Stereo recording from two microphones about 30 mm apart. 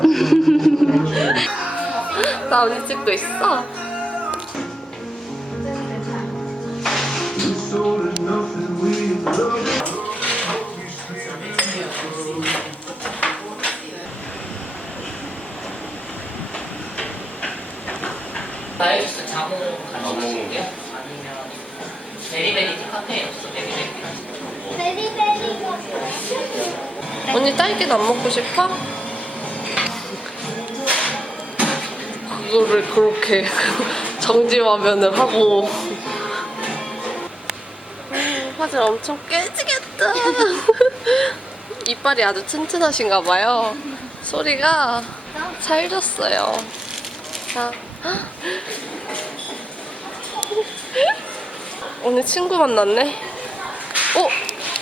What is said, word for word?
나 언니 찍고 있어? 나이주스 자몽 같이 마실게요? 아니면 베리베리 디카페인 없어? 베리베리 디카페인. 베리베리가 언니 딸기도 안 먹고 싶어? 그거를 그렇게 정지화면을 하고 음, 화질 엄청 깨지겠다. 이빨이 아주 튼튼하신가 봐요. 소리가 살졌어요. 자. 오늘 친구 만났네? 어?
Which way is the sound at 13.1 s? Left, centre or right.
Left.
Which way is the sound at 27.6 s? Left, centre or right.
Centre.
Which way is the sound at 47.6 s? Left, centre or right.
Left.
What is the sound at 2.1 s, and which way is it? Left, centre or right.
Chatter, left.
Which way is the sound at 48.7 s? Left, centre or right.
Left.